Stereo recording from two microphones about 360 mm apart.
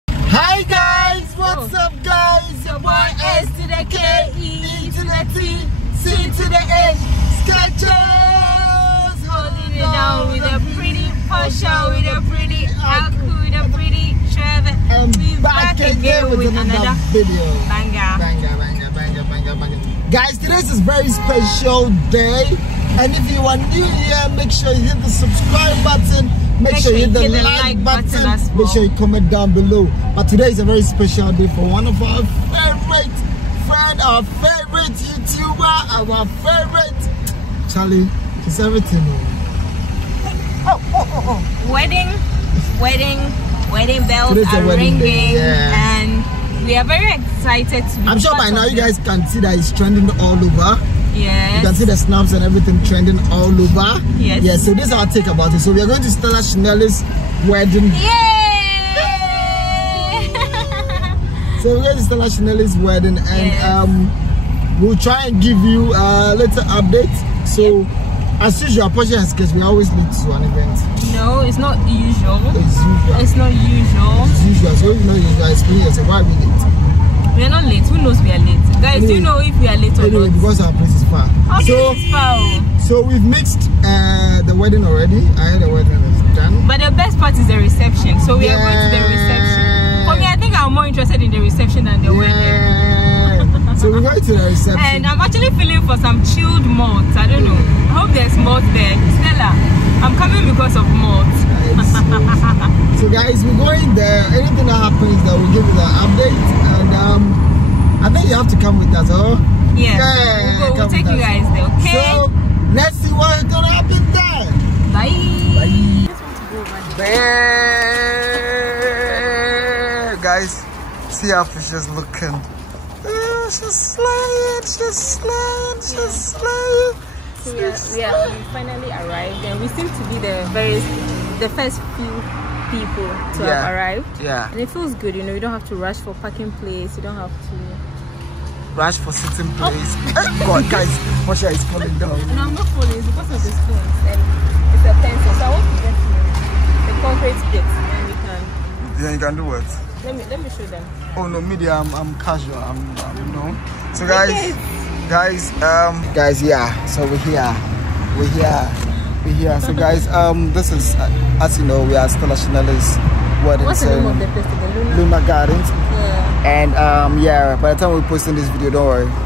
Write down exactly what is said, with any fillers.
Hi guys, what's oh. up guys? Your boy S to the K, E to the T, C to the H. Skechers! Holding it down with a pretty Porsche, with a pretty Aku, with a pretty Trevor. I'm back, back again with, with another video. Banger. Banger, banger, banger, banger, banger. Guys, today's is a very special day. And if you are new here, make sure you hit the subscribe button. Make, make sure you hit the, hit the like, like button. button as well. Make sure you comment down below. But today is a very special day for one of our favorite friend, our favorite YouTuber, our favorite Charlie. It's everything. Oh, oh, oh, oh. Wedding, wedding, wedding bells are wedding ringing, yeah. And we are very excited to be I'm sure by now you guys can see that it's trending all over. Yes. You can see the snaps and everything trending all over. Yes. Yeah, so this is our take about it. So we are going to Stella Chinelli's wedding. Yay! So we're going to Stella Chinelli's wedding, and yes. um, we'll try and give you a little update. So, yep. As usual, Porsche has guests, we always lead to an event. No, it's not usual. It's usual. It's not usual. It's usual. So if you know usual, explain yourself. Why are we late? We are not late. Who knows we are late? Guys, anyway, do you know if we are late or anyway, not? Because our place is far. Our so, place is far. So we've mixed uh, the wedding already. I heard the wedding is done. But the best part is the reception. So we yeah. are going to the reception. For me, I think I'm more interested in the reception than the yeah. wedding. So we're going to the reception. And I'm actually feeling for some chilled malts. I don't know. I hope there's malt there. Stella, I'm coming because of malt. So guys, we're going there. Anything that happens, that we'll give you the update. And um, I think you have to come with us, oh? Yeah. yeah we'll, we'll take you guys there, okay? So let's see what's gonna happen there. Bye. Bye. There, guys. See how she's looking. Oh, she's slaying, she's slaying, she's yeah. slaying. So we, are, we, are, we finally arrived, and we seem to be the very, the first few people to yeah. have arrived. Yeah. And it feels good, you know. You don't have to rush for parking place. You don't have to rush for sitting place. Oh. God, guys, Porsche is falling down. And I'm not falling. It's because of the stones, and it's a pencil. So I want to get the concrete bits, and we can. Yeah, you can do what? Let me let me show them. Oh no, media. I'm I'm casual. I'm, I'm no. So guys, guys, um, guys, yeah. So we're here. We're here. We're here. So guys, um, this is uh, as you know, we are Stella Chinelli's wedding. What's the name of the festival? Luna, Luna Gardens. Yeah. And um, yeah. By the time we're posting this video, don't worry.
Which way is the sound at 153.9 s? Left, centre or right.
Centre.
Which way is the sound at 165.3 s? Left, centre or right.
Centre.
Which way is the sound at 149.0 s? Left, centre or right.
Centre.